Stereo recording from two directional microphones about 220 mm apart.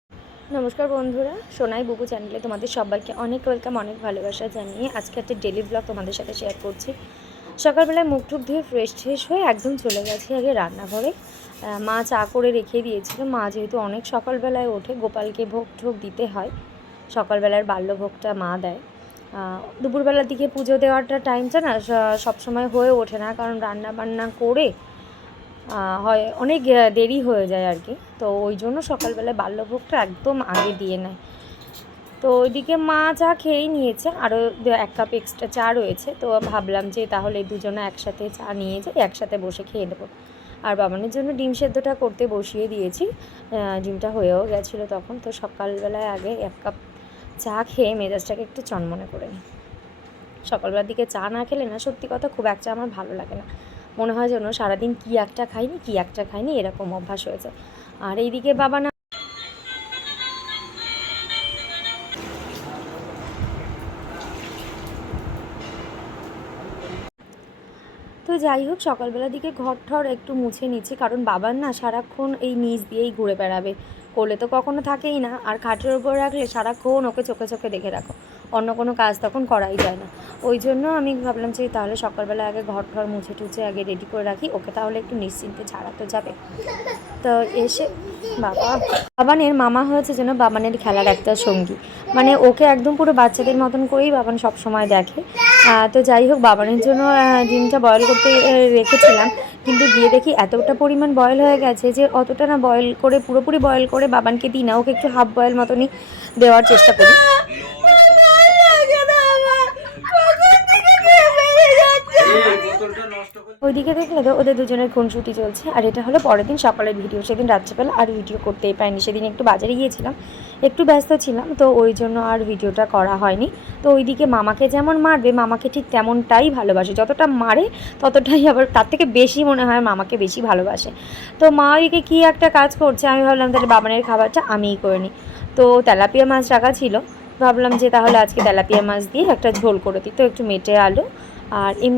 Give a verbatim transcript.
नमस्कार बंधुरा सोनाई बुबू चैनेले तुम्हारे सबाइके अनेक वेलकाम अनेक भालोबासा जानिए आज के एक डेली ब्लग तुम्हारे साथे शेयर करछि। सकाल बेला मुख टुक धुए फ्रेश फ्रेश हो एकदम चले गेছি आगे रान्नाघरे। मा चा करे रेखे दिएछिलो। मा जेहेतु अनेक सकाल बेलाय ओठे गोपालके भोग ठोग दिते हय, सकाल बेलार बाल्य भोगटा मा देय। दुपुर बेलार दिके पुजो देওয়াটা टाइमटा ना सब समय हये ओठे ना, कारण रान्ना बान्ना करे হয় অনেক দেরি হয়ে যায় আর কি। তো ওই জন্য সকালবেলায় বাল্যভোগটা একদম আগে দিয়ে নেয়। তো ওইদিকে মা চা খেয়েই নিয়েছে, আরও এক কাপ এক্সট্রা চা রয়েছে। তো ভাবলাম যে তাহলে দুজনে একসাথে চা নিয়ে যাই, একসাথে বসে খেয়ে নেবো। আর বাবানের জন্য ডিম সেদ্ধটা করতে বসিয়ে দিয়েছি, ডিমটা হয়েও গেছিলো তখন। তো সকালবেলায় আগে এক কাপ চা খেয়ে মেজাজটাকে একটু চনমনে করে নিই। সকালবেলার দিকে চা না খেলে না সত্যি কথা খুব একটা আমার ভালো লাগে না, মনে হয় যেন সারাদিন কী একটা খাইনি কী একটা খাইনি এরকম অভ্যাস হয়ে যায়। আর এইদিকে বাবা না তো যাই হোক, সকালবেলার দিকে ঘর ঠর একটু মুছে নিচ্ছি, কারণ বাবার না সারাক্ষণ এই নিচ দিয়েই ঘুরে বেড়াবে। কোলে তো কখনো থাকেই না, আর খাটের উপর রাখলে সারাক্ষণ ওকে চোখে চোখে দেখে রাখো, অন্য কোনো কাজ তখন করাই যায় না। ওই জন্য আমি ভাবলাম যে তাহলে সকালবেলা আগে ঘর ঠর মুছে টুছে আগে রেডি করে রাখি, ওকে তাহলে একটু নিশ্চিন্তে ছাড়াতে যাবে। তো এসে বাবা বাবানের মামা হয়েছে যেন বাবানের খেলার একটা সঙ্গী, মানে ওকে একদম পুরো বাচ্চাদের মতন করেই বাবান সব সময় দেখে। তো যাই হোক, বাবানের জন্য ডিমটা বয়েল করতে রেখেছিলাম, কিন্তু গিয়ে দেখি এতটা পরিমাণ বয়েল হয়ে গেছে যে অতটা না বয়েল করে পুরোপুরি বয়েল করে বাবানকে দিই না, ওকে একটু হাফ বয়েল মতনই দেওয়ার চেষ্টা করি। ওইদিকে দেখলে তো ওদের দুজনের খুনসুটি চলছে। আর এটা হলো পরের দিন সকালের ভিডিও। সেদিন রাত্রেবেলা আর ভিডিও করতেই পারিনি, সেদিন একটু বাজারে গিয়েছিলাম, একটু ব্যস্ত ছিলাম, তো ওই জন্য আর ভিডিওটা করা হয়নি। তো ওইদিকে মামাকে যেমন মারবে মামাকে ঠিক তেমনটাই ভালোবাসে, যতটা মারে ততটাই আবার তার থেকে বেশি মনে হয় মামাকে বেশি ভালোবাসে। তো মা ওইদিকে কী একটা কাজ করছে, আমি ভাবলাম তাহলে বাবানের খাবারটা আমিই করে নিই। তো তেলাপিয়া মাছ রাখা ছিল, ভাবলাম যে তাহলে আজকে তেলাপিয়া মাছ দিয়ে একটা ঝোল করে দিই। তো একটু মেটে আলু আর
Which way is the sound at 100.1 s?
15° left (ahead or behind).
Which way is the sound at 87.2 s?
10° left (ahead or behind).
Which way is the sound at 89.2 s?
15° left (ahead or behind).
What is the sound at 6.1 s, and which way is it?
Speech, 25° right (ahead or behind).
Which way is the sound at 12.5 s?
25° right (ahead or behind).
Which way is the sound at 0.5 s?
10° left (ahead or behind).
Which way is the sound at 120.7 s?
10° left (ahead or behind).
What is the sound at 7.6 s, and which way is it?
A woman's voice, 5° left (ahead or behind).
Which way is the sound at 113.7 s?
10° left (ahead or behind).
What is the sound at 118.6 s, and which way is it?
A woman's voice, 10° right (ahead or behind).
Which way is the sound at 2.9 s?
5° left (ahead or behind).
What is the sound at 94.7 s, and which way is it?
A woman's voice, 10° left (ahead or behind).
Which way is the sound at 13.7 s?
Centre (ahead or behind).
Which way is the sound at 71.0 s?
5° left (ahead or behind).